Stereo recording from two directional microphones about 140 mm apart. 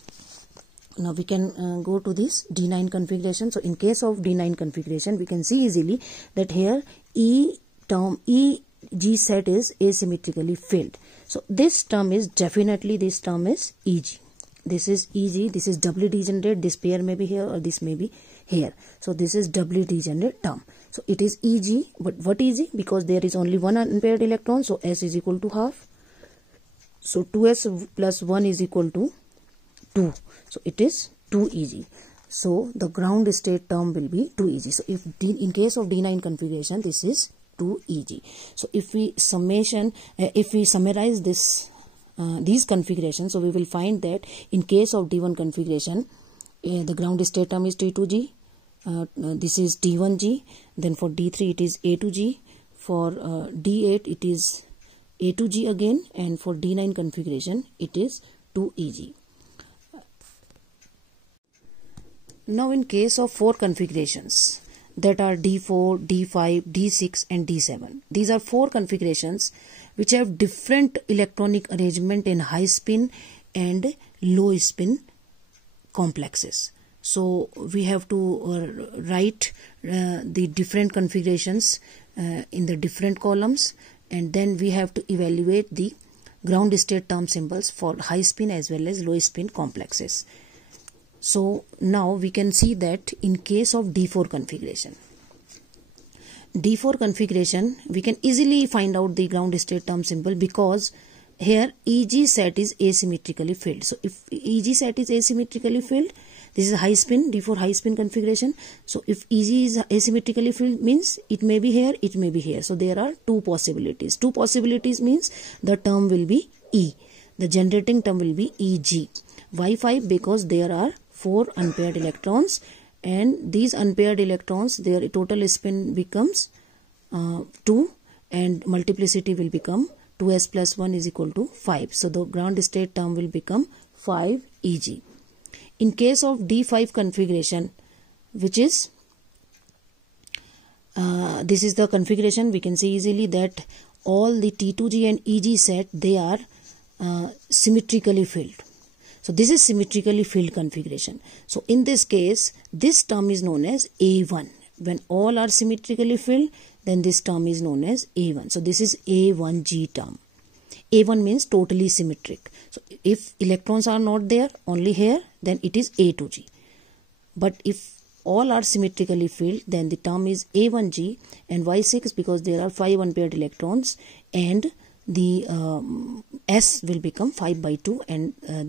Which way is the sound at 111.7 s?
50° right (ahead or behind).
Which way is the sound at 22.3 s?
15° right (ahead or behind).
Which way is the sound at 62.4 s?
55° right (ahead or behind).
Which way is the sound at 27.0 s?
15° right (ahead or behind).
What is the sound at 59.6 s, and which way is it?
Dog, 40° right (ahead or behind).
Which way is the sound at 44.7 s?
40° right (ahead or behind).